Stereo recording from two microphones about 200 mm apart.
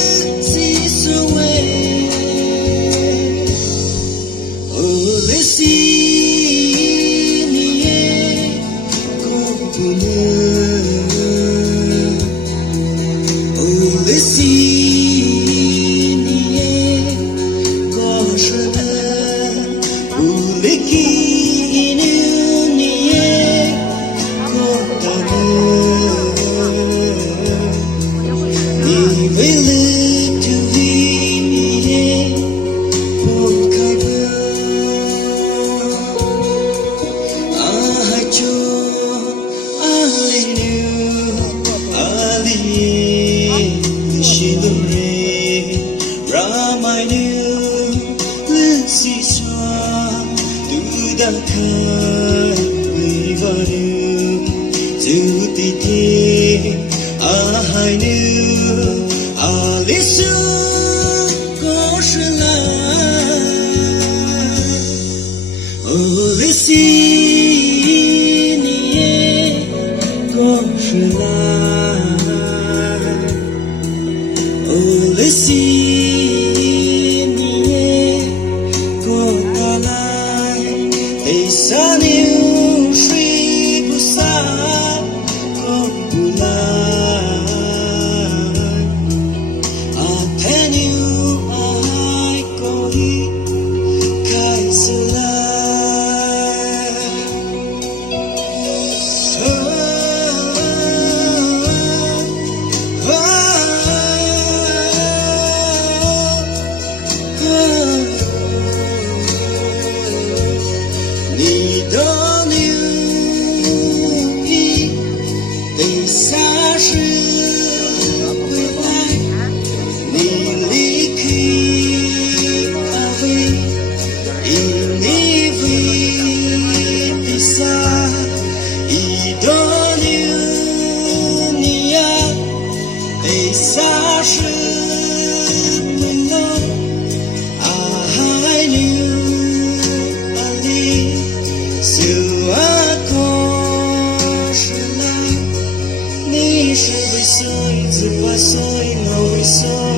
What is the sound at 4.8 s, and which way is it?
Music, 45° left (ahead or behind).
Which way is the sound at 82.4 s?
25° left (ahead or behind).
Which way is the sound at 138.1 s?
40° left (ahead or behind).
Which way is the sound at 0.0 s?
50° left (ahead or behind).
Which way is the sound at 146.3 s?
40° left (ahead or behind).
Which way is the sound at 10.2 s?
45° left (ahead or behind).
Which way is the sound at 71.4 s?
60° left (ahead or behind).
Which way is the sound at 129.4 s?
40° left (ahead or behind).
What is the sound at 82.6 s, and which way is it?
Music, 45° left (ahead or behind).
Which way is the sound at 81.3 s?
45° left (ahead or behind).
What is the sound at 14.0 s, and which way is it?
Music, 55° left (ahead or behind).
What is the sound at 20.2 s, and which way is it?
Music, 40° left (ahead or behind).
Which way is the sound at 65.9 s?
65° left (ahead or behind).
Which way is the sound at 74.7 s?
60° left (ahead or behind).